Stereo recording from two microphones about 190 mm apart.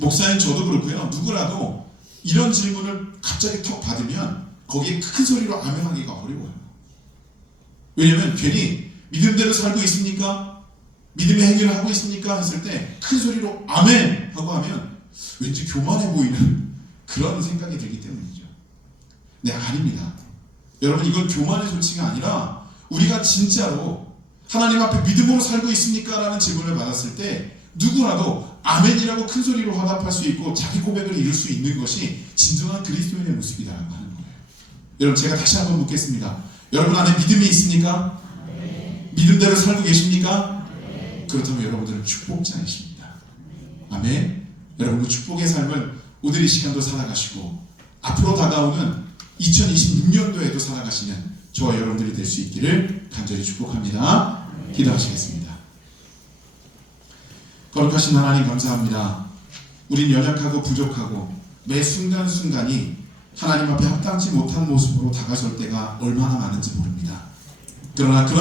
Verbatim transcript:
목사님 저도 그렇고요. 누구라도 이런 질문을 갑자기 턱 받으면 거기에 큰 소리로 아멘하기가 어려워요. 왜냐면 괜히 믿음대로 살고 있습니까? 믿음의 행위를 하고 있습니까? 했을 때 큰 소리로 아멘 하고 하면 왠지 교만해 보이는 그런 생각이 들기 때문이죠. 네, 아닙니다. 여러분, 이건 교만의 소치가 아니라 우리가 진짜로 하나님 앞에 믿음으로 살고 있습니까? 라는 질문을 받았을 때 누구라도 아멘이라고 큰 소리로 화답할 수 있고 자기 고백을 이룰 수 있는 것이 진정한 그리스도인의 모습이라는 거 하는 거예요. 여러분, 제가 다시 한번 묻겠습니다. 여러분 안에 믿음이 있습니까? 네. 믿음대로 살고 계십니까? 네. 그렇다면 여러분들은 축복자이십니다. 네. 아멘. 여러분은 축복의 삶을 오늘 이 시간도 살아가시고 앞으로 다가오는 이천이십육 년도에도 살아가시는 저와 여러분들이 될 수 있기를 간절히 축복합니다. 네. 기도하시겠습니다. 거룩하신 하나님 감사합니다. 우린 연약하고 부족하고 매 순간순간이 하나님 앞에 합당치 못한 모습으로 다가설 때가 얼마나 많은지 모릅니다. 그러나 그런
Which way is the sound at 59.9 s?
25° right (ahead or behind).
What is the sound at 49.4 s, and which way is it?
Speech, 25° right (ahead or behind).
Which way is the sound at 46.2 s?
25° right (ahead or behind).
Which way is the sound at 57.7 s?
25° right (ahead or behind).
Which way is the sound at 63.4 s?
25° right (ahead or behind).